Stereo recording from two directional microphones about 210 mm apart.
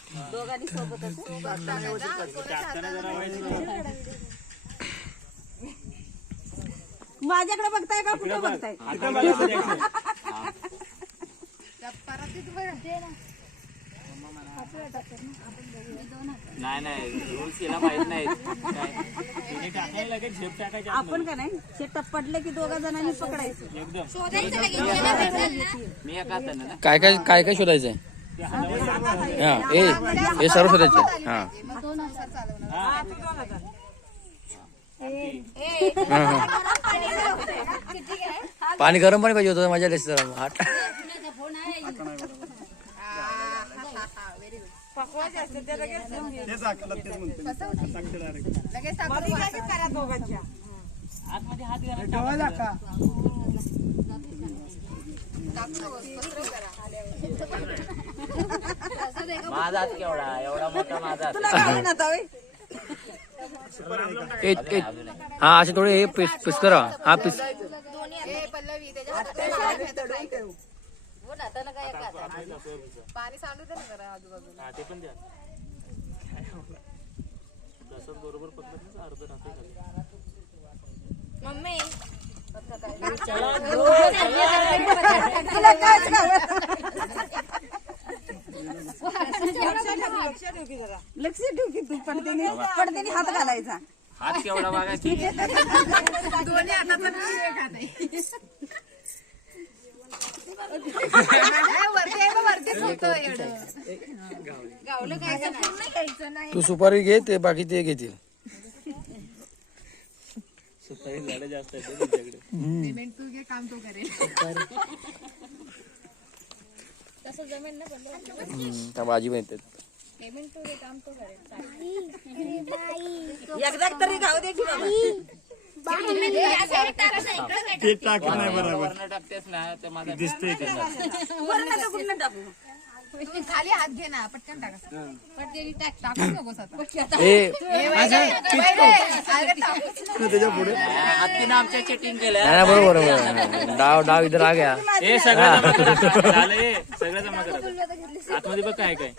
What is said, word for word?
दोघांनी सोबतच माझ्याकडे बघताय का कुठे बघताय? नाही नाही रूल्स केला पाहिजे नाही. लगेच झेप टाकायची आपण का नाही. शेट पडले की दोघा जणांनी पकडायचं एकदम. मी एका हाताने काय काय काय काय शोधायचंय? हा ए हे सर्व शोधायचं. हा पाणी गरम पाणी पाहिजे होतं माझ्या रेस्टॉरंट. हात माझा केवढा एवढा मोठा माझा. हा असे थोडे हे पीस पीस करा. हा पीस पाणी सांडू दे ना आजूबाजूला. ते पण द्या तसंच बरोबर पकडलं ना अर्ध राहते मम्मी. लक्ष ठेव की तू पडते पडते हात घालायचा. हात केवढा बघा की दोन्ही तू सुपारी घे ते बाकी ते घेतील. सुपारी झाडं जास्त आहेत तुमच्याकडे. पेमेंट तू घे काम तो करेल. तसं जमेल ना पण भाजी बनते. पेमेंट तू घे काम तो करेल. एकदा तरी खाऊ दे की ते टाक नाही बरोबर टाकतेस ना तर माझा दिसतंय. कुठलं टाकू खाली हात घे ना पटकन टाका. पटकन टाक टाकू नकोस आता. आत्तीनं आमच्या चेटिंग केलं बरोबर बरोबर. डाव डाव इधर आ गया. हे सगळं सगळं जमा करा. आतमध्ये बघ काय काय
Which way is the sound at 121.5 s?
35° right (ahead or behind).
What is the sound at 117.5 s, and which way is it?
Chicken, 30° right (ahead or behind).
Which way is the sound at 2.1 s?
35° right (ahead or behind).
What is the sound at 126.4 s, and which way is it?
Speech, 35° right (ahead or behind).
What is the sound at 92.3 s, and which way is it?
Speech, 25° left (ahead or behind).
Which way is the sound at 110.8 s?
50° right (ahead or behind).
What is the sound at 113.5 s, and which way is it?
Speech, 55° right (ahead or behind).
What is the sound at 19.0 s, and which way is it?
Speech, 40° right (ahead or behind).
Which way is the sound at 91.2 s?
Centre (ahead or behind).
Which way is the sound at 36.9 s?
35° left (ahead or behind).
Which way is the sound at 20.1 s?
25° right (ahead or behind).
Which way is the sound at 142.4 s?
15° left (ahead or behind).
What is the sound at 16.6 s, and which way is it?
Speech, centre (ahead or behind).